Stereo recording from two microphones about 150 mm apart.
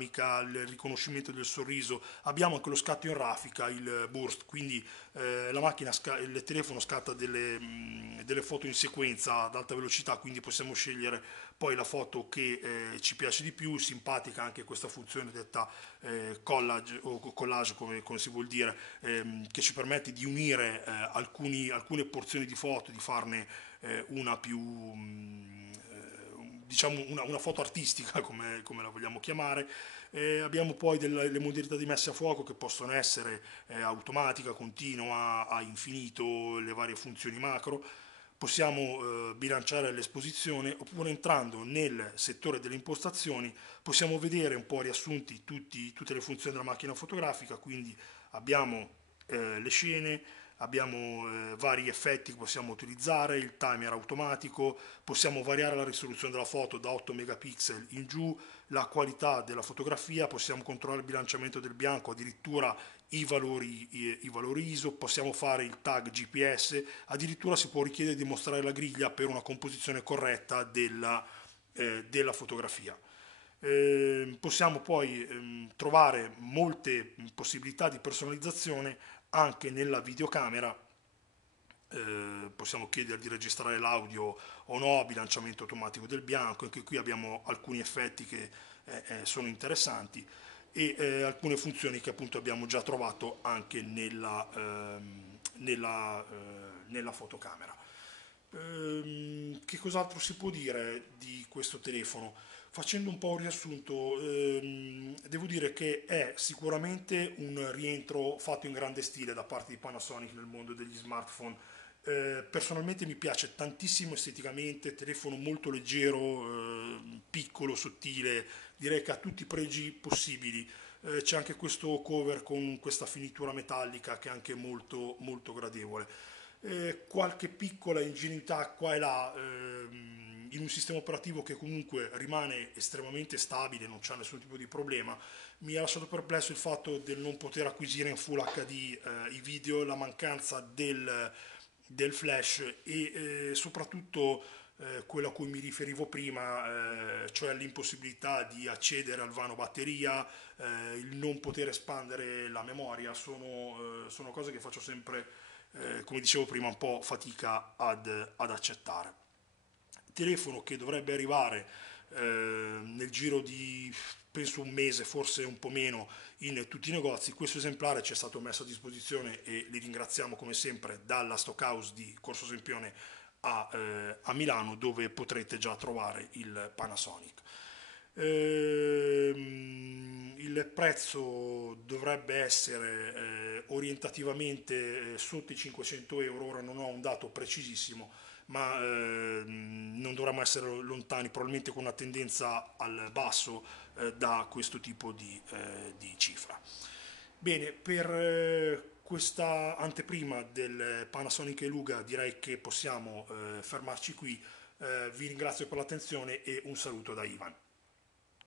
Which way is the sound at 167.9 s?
25° left (ahead or behind).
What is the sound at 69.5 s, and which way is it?
Speech, 45° left (ahead or behind).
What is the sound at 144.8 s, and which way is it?
Speech, 30° left (ahead or behind).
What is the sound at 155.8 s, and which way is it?
Speech, 45° left (ahead or behind).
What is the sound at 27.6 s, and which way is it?
Speech, 40° left (ahead or behind).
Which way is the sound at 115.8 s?
45° left (ahead or behind).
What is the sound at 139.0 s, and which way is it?
Speech, 45° left (ahead or behind).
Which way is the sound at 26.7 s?
40° left (ahead or behind).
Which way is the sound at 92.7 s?
40° left (ahead or behind).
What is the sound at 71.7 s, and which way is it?
Speech, 25° left (ahead or behind).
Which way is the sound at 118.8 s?
25° left (ahead or behind).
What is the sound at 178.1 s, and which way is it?
Speech, 45° left (ahead or behind).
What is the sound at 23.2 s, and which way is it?
Speech, 40° left (ahead or behind).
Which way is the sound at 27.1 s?
25° left (ahead or behind).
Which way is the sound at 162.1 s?
45° left (ahead or behind).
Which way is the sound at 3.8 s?
40° left (ahead or behind).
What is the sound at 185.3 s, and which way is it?
Speech, 20° left (ahead or behind).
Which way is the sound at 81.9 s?
35° left (ahead or behind).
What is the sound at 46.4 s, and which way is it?
A man's voice, 40° left (ahead or behind).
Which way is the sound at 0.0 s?
40° left (ahead or behind).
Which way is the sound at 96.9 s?
20° left (ahead or behind).